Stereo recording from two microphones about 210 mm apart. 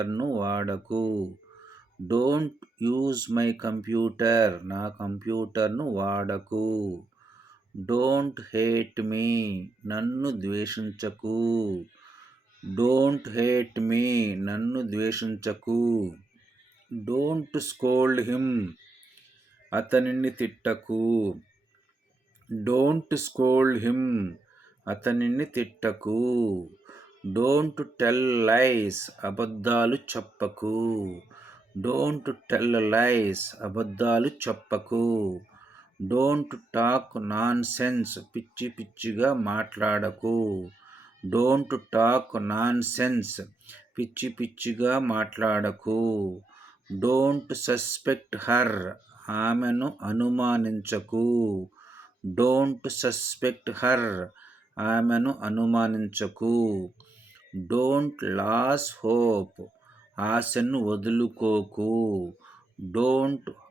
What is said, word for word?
ను వాడకు. Don't use my computer, నా కంప్యూటర్ను వాడకు. డోంట్ హేట్ మీ, నన్ను ద్వేషించకు. డోంట్ హేట్ మీ, నన్ను ద్వేషించకు. డోంట్ స్కోల్డ్ హిమ్, అతనిని తిట్టకు. డోంట్ స్కోల్డ్ హిమ్, అతనిని తిట్టకు. డోంట్ టెల్ లైస్, అబద్ధాలు చెప్పకు. డోంట్ టెల్ లైస్, అబద్ధాలు చెప్పకు. డోంట్ టాక్ నాన్ సెన్స్, పిచ్చి పిచ్చిగా మాట్లాడకు. డోంట్ టాక్ నాన్ సెన్స్, పిచ్చి పిచ్చిగా మాట్లాడకు. డోంట్ సస్పెక్ట్ హర్, ఆమెను అనుమానించకు. డోంట్ సస్పెక్ట్ హర్, ఆమెను అనుమానించకు. డోంట్ లాస్ హోప్, ఆశను వదులుకోకు. డోంట్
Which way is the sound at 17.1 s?
15° right (ahead or behind).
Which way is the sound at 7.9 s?
20° right (ahead or behind).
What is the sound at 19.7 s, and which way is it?
Speech, 10° right (ahead or behind).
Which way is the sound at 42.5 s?
10° right (ahead or behind).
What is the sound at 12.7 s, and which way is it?
Speech, 15° right (ahead or behind).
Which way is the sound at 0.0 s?
20° right (ahead or behind).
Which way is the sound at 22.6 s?
15° right (ahead or behind).